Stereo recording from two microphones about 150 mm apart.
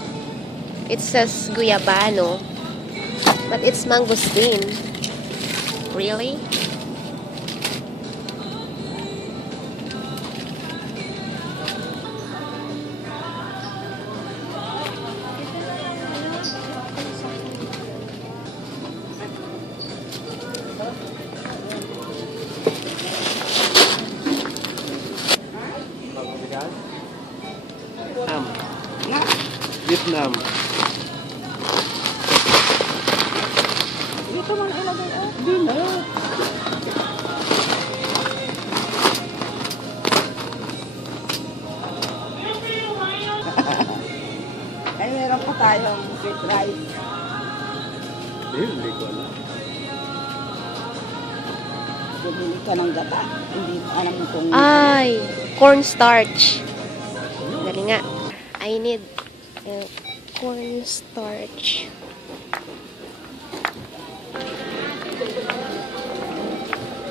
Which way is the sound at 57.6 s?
5° right (ahead or behind).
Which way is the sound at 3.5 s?
20° left (ahead or behind).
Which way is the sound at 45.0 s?
55° left (ahead or behind).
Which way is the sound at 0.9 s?
5° left (ahead or behind).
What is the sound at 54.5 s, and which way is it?
A woman's voice, 5° left (ahead or behind).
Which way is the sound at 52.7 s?
45° left (ahead or behind).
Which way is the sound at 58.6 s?
Centre (ahead or behind).